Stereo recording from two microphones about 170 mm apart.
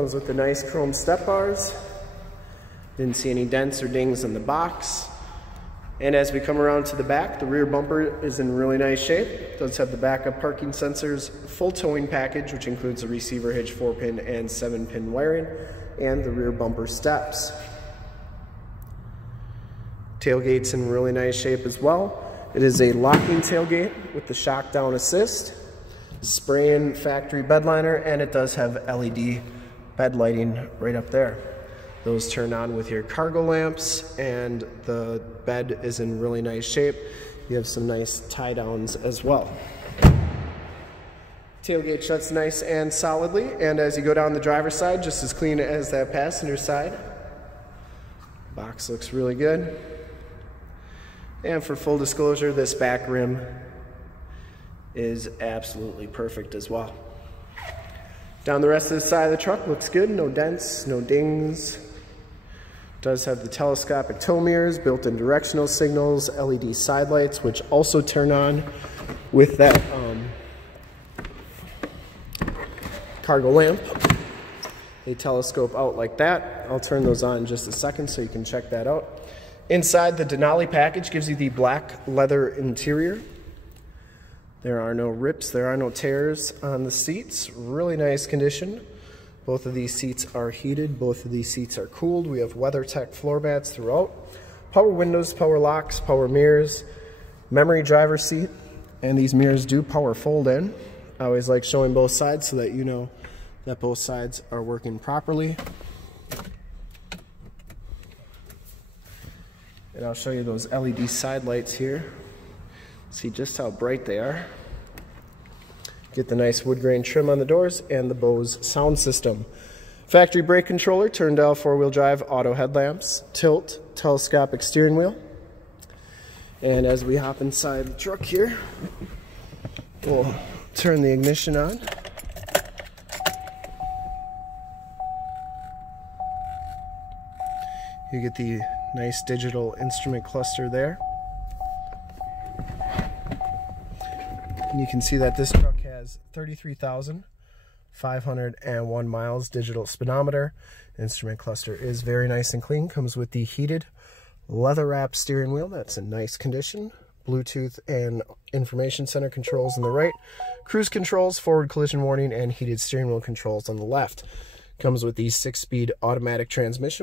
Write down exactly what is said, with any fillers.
Comes with the nice chrome step bars. Didn't see any dents or dings in the box. And as we come around to the back, the rear bumper is in really nice shape. It does have the backup parking sensors, full towing package, which includes the receiver hitch four pin and seven pin wiring, and the rear bumper steps. Tailgate's in really nice shape as well. It is a locking tailgate with the shock down assist, spray-in factory bed liner, and it does have L E D bed lighting right up there. Those turn on with your cargo lamps, and the bed is in really nice shape. You have some nice tie downs as well. Tailgate shuts nice and solidly, and as you go down the driver's side, just as clean as that passenger side. Box looks really good. And for full disclosure, this back rim is absolutely perfect as well. Down the rest of the side of the truck looks good, no dents, no dings. Does have the telescopic tow mirrors, built-in directional signals, L E D side lights, which also turn on with that um, cargo lamp. They telescope out like that. I'll turn those on in just a second so you can check that out. Inside, the Denali package gives you the black leather interior. There are no rips, there are no tears on the seats. Really nice condition. Both of these seats are heated, both of these seats are cooled. We have WeatherTech floor mats throughout. Power windows, power locks, power mirrors, memory driver seat, and these mirrors do power fold in. I always like showing both sides so that you know that both sides are working properly. And I'll show you those L E D side lights here. See just how bright they are. Get the nice wood grain trim on the doors and the Bose sound system. Factory brake controller, turn dial four-wheel drive, auto headlamps, tilt, telescopic steering wheel. And as we hop inside the truck here, we'll turn the ignition on. You get the nice digital instrument cluster there. And you can see that this truck has thirty-three thousand five hundred one miles, digital speedometer. Instrument cluster is very nice and clean. Comes with the heated leather wrap steering wheel. That's in nice condition. Bluetooth and information center controls on the right. Cruise controls, forward collision warning, and heated steering wheel controls on the left. Comes with the six-speed automatic transmission.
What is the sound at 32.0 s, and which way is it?
Speech, centre (ahead or behind).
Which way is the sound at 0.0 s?
15° left (ahead or behind).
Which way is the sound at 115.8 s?
20° left (ahead or behind).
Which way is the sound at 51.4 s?
5° right (ahead or behind).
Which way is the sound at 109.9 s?
15° left (ahead or behind).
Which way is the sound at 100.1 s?
5° left (ahead or behind).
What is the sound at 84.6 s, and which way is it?
Speech, 5° left (ahead or behind).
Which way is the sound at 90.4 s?
15° right (ahead or behind).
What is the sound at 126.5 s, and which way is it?
Speech, 30° left (ahead or behind).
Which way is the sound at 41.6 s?
35° left (ahead or behind).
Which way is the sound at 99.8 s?
20° left (ahead or behind).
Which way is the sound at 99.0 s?
35° left (ahead or behind).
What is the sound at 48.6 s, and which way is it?
Speech, centre (ahead or behind).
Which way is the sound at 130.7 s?
50° right (ahead or behind).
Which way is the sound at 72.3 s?
25° left (ahead or behind).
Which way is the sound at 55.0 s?
5° left (ahead or behind).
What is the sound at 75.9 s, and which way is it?
A man's voice, 10° left (ahead or behind).